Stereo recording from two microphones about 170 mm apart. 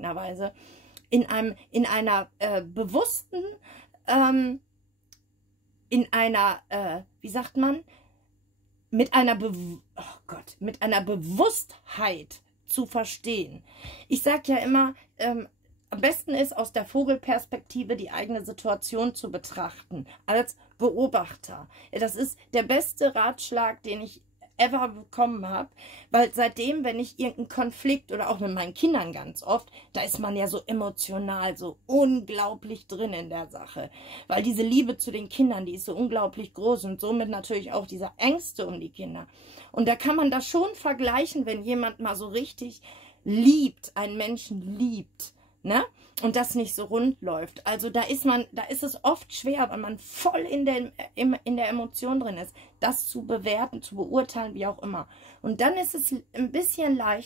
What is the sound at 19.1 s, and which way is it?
Speech, 35° right (ahead or behind).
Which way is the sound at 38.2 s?
30° right (ahead or behind).